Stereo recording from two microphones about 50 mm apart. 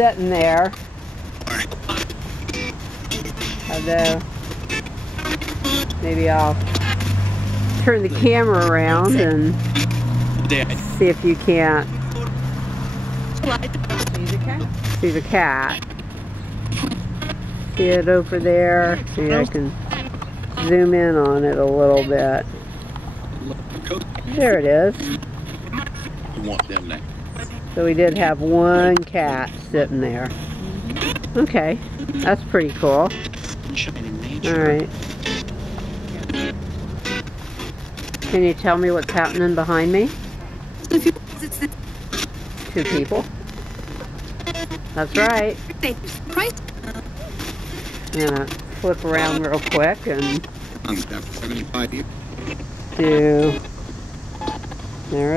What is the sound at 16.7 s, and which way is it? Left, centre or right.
Vehicle, right.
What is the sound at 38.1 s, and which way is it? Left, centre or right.
Zipper, centre.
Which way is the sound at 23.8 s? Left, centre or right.
Right.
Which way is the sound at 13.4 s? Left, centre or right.
Centre.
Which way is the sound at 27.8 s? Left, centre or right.
Left.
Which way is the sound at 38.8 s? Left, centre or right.
Centre.